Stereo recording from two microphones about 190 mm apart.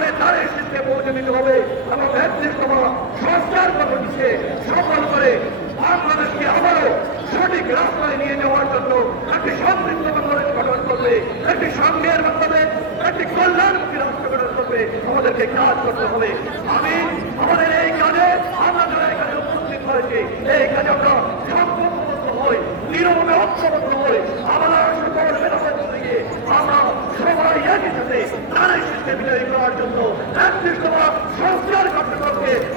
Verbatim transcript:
তাদের ক্ষেত্রে পৌঁছে দিতে হবে এবং ব্যক্তিগত সংস্কার কমিটিকে সফল করে বাংলাদেশকে আবারও সঠিক রাস্তায় নিয়ে যাওয়ার জন্য একটি সমৃদ্ধ বাংলাদেশ গঠন করবে, একটি সংঘের বাংলাদেশ, একটি কল্যাণমুখী রাষ্ট্র গঠন করবে আমাদেরকে কাজ করতে হবে। আমি আমাদের এই কাজে আমরা যারা এখানে উপস্থিত হয়েছি এই কাজে আমরা সংকল্পবদ্ধ হই, নীরবে ঐক্যবদ্ধ হই। আমরা সকল মেধাবন্ধ থেকে আমরা সবাই একই সাথে নারী শিক্ষা বিজয়ী করার জন্য একত্রিশতম সংস্কার কার্যক্রমকে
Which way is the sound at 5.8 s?
55° right (ahead or behind).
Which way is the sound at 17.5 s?
55° right (ahead or behind).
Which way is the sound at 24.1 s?
50° right (ahead or behind).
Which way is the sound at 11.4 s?
55° right (ahead or behind).